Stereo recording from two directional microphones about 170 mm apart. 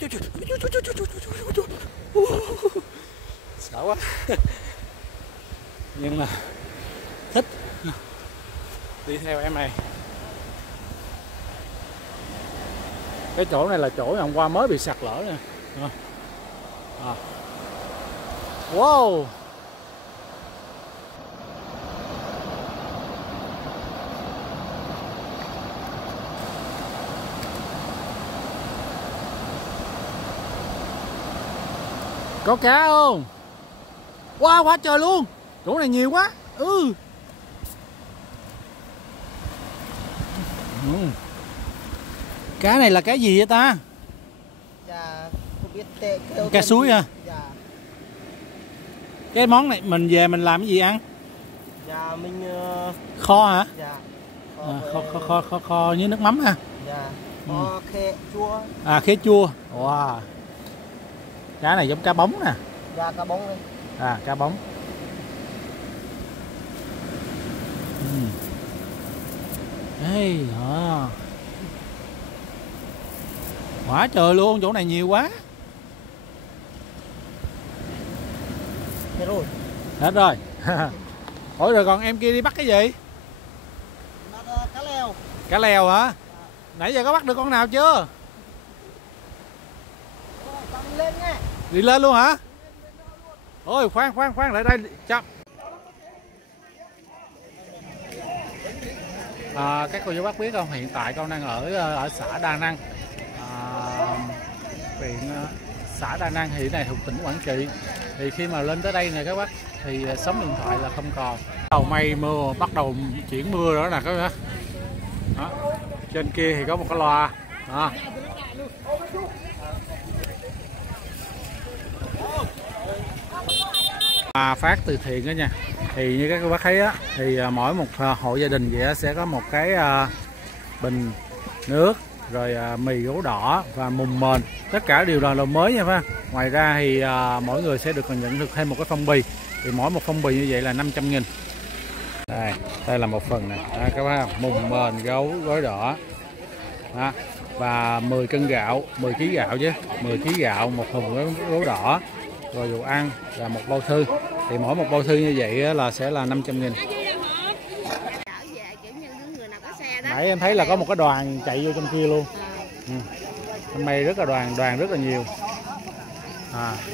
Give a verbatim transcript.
Sợ quá. Nhưng mà thích đi theo em này. Cái chỗ này là chỗ hôm qua mới bị sạt lở nè. À. Wow. Có cá không? Wow, quá trời luôn. Chỗ này nhiều quá. Ừ. ừ. Cá này là cá gì vậy ta? Dạ, không biết tệ, cá suối à? Dạ. Cái món này mình về mình làm cái gì ăn? Dạ, mình uh... kho hả? Dạ. Kho, à, kho, kho, kho, kho, kho với nước mắm ha? Dạ. Kho ừ. khế chua. À, khế chua. Wow. Cá này giống cá bóng nè. Dạ, cá bóng đây. À, cá bóng. Ừ. Đây, đó. Quá trời luôn, chỗ này nhiều quá. Hết rồi. Hết rồi. Ủa rồi còn em kia đi bắt cái gì? Bắt uh, cá leo. Cá leo hả? À. Nãy giờ có bắt được con nào chưa? Đi lên nha. Đi lên luôn hả? Ôi khoan khoan khoan lại đây chậm. À, các cô chú bác biết không, hiện tại con đang ở ở xã Đa Năng, à, huyện xã Đa Năng thì này thuộc tỉnh Quảng Trị. Thì khi mà lên tới đây này các bác thì sóng điện thoại là không còn. Đầu mây mưa bắt đầu chuyển mưa đó nè các bác. Đó. Trên kia thì có một cái loa. Đó. À, phát từ thiện đó nha. Thì như các bác thấy á, thì mỗi một hộ gia đình vậy sẽ có một cái uh, bình nước, rồi uh, mì gấu đỏ và mùng mền, tất cả đều là đồ mới nha phải không? Ngoài ra thì uh, mỗi người sẽ được nhận được thêm một cái phong bì, thì mỗi một phong bì như vậy là năm trăm nghìn. Đây, đây là một phần này, à, các bác mùng mền gấu gói đỏ. Đó. Và mười cân gạo, mười ký gạo chứ, mười ký gạo, một thùng gấu đỏ, rồi đồ ăn là một bao thư. Thì mỗi một bao thư như vậy là sẽ là năm trăm nghìn. Nãy em thấy là có một cái đoàn chạy vô trong kia luôn. Ừ. Hôm nay rất là đoàn, đoàn rất là nhiều. À.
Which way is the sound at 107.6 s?
70° left (ahead or behind).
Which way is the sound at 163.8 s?
10° left (ahead or behind).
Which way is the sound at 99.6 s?
5° left (ahead or behind).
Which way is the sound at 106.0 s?
10° left (ahead or behind).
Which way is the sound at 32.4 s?
25° left (ahead or behind).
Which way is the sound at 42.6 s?
40° left (ahead or behind).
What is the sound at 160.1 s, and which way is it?
Speech, 25° left (ahead or behind).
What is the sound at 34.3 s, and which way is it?
Speech, 30° left (ahead or behind).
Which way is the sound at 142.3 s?
10° left (ahead or behind).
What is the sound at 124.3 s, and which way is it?
Speech, centre (ahead or behind).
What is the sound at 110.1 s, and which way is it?
Speech, 65° left (ahead or behind).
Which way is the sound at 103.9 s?
65° left (ahead or behind).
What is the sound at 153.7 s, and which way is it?
A man's voice, 10° left (ahead or behind).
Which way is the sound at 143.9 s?
5° left (ahead or behind).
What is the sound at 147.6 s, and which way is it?
A man's voice, 5° left (ahead or behind).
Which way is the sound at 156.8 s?
45° right (ahead or behind).